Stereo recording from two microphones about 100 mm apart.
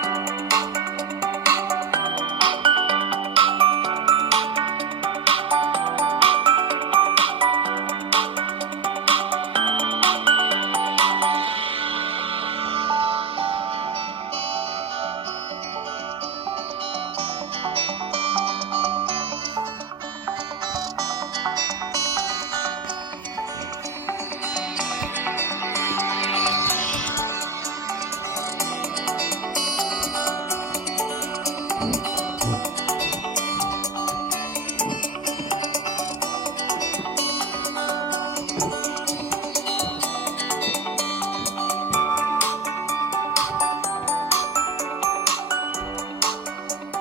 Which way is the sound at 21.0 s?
45° right (ahead or behind).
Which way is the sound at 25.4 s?
25° left (ahead or behind).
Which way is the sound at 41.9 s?
20° left (ahead or behind).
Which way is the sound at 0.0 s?
35° right (ahead or behind).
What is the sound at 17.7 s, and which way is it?
Music, 70° right (ahead or behind).